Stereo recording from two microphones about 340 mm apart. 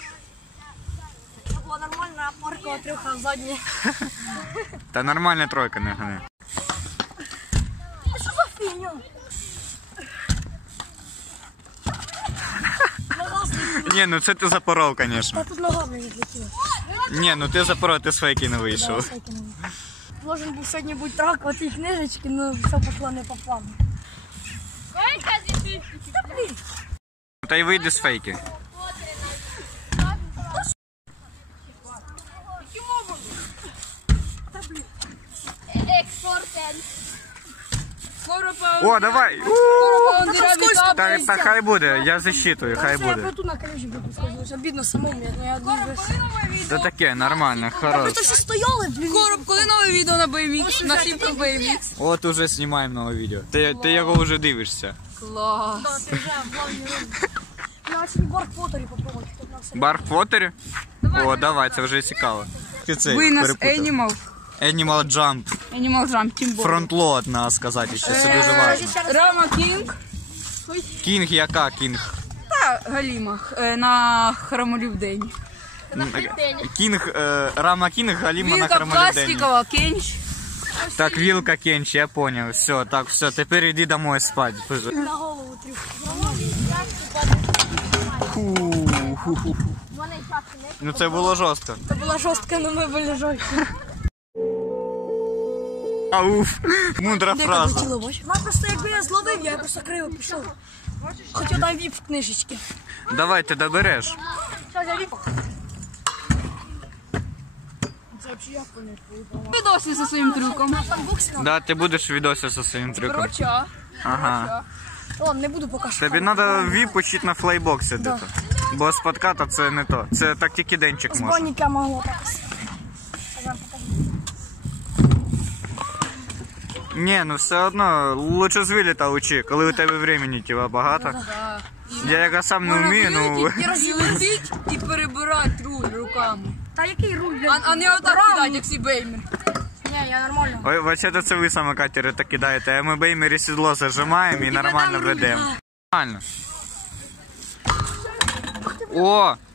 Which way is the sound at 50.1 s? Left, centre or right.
Centre.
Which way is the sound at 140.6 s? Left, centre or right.
Centre.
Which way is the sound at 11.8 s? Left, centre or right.
Centre.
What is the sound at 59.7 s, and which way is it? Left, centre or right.
Speech, centre.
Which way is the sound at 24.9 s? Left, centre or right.
Right.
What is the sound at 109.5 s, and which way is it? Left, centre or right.
Speech, centre.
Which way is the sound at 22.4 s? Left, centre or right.
Centre.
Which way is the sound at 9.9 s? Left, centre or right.
Centre.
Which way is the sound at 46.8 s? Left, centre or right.
Centre.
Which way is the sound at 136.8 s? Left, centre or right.
Right.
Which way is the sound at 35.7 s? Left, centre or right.
Left.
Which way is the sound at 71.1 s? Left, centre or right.
Centre.